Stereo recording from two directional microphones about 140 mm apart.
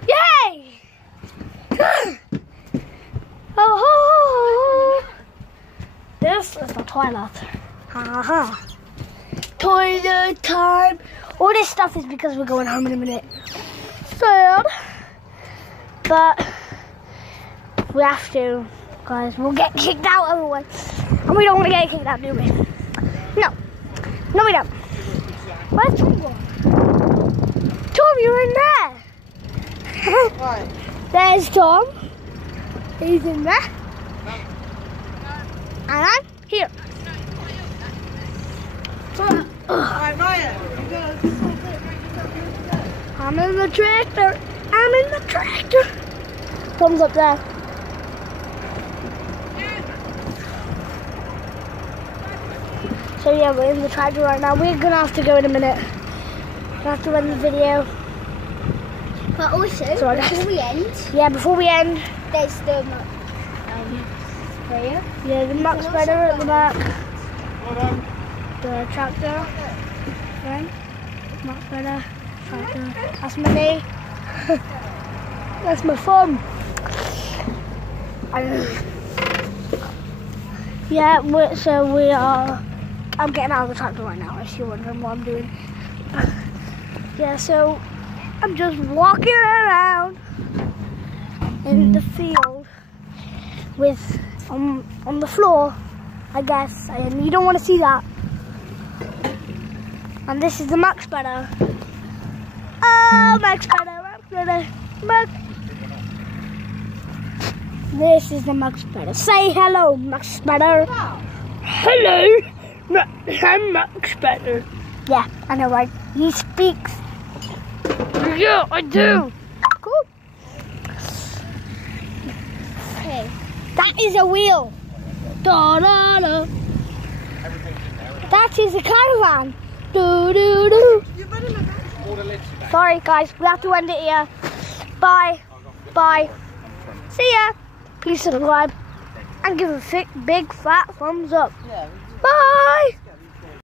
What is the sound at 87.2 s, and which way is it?
Speech, 75° left (ahead or behind).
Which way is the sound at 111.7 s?
10° right (ahead or behind).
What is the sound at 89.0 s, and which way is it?
A woman's voice, 10° right (ahead or behind).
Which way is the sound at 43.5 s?
5° left (ahead or behind).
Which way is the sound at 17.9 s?
5° right (ahead or behind).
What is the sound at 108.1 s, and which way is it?
A woman's voice, 40° right (ahead or behind).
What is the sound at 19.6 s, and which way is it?
Speech, 25° left (ahead or behind).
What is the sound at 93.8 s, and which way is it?
A woman's voice, 10° right (ahead or behind).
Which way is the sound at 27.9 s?
10° right (ahead or behind).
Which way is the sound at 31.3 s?
40° right (ahead or behind).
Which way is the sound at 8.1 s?
10° right (ahead or behind).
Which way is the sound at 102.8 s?
20° left (ahead or behind).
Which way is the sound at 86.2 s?
10° left (ahead or behind).